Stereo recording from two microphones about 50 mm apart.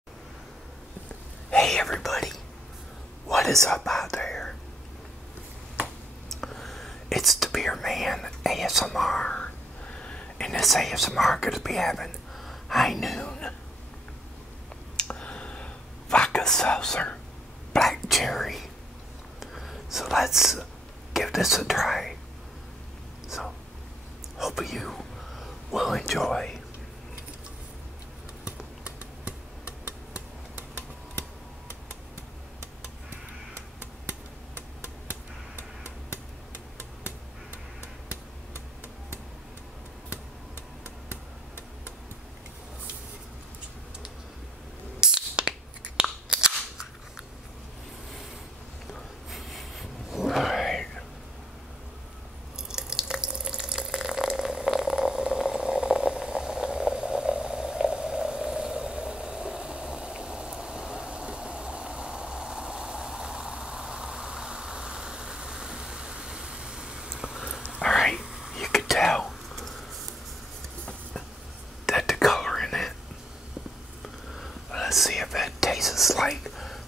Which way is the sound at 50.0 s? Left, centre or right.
Centre.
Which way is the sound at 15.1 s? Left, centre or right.
Left.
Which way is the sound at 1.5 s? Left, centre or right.
Centre.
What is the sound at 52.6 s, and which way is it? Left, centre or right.
Water, centre.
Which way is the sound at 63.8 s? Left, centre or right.
Centre.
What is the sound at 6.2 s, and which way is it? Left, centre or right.
Whispering, centre.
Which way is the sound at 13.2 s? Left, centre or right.
Left.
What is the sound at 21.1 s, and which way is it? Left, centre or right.
Speech, centre.